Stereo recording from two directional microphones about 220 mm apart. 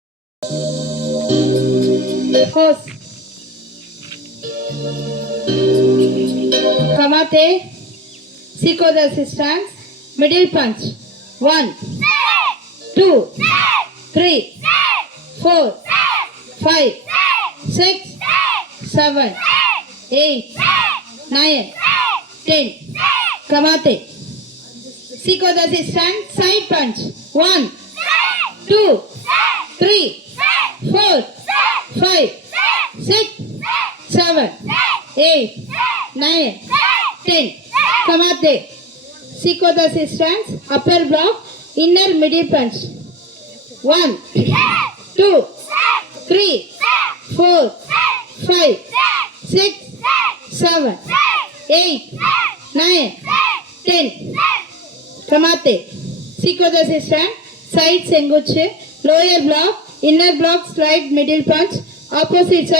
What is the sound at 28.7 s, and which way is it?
A woman's voice, 45° right (ahead or behind).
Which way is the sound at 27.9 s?
Centre (ahead or behind).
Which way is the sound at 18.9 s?
45° right (ahead or behind).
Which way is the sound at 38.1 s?
45° right (ahead or behind).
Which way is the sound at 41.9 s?
45° right (ahead or behind).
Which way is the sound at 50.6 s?
45° right (ahead or behind).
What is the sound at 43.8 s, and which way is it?
A child's voice, 45° right (ahead or behind).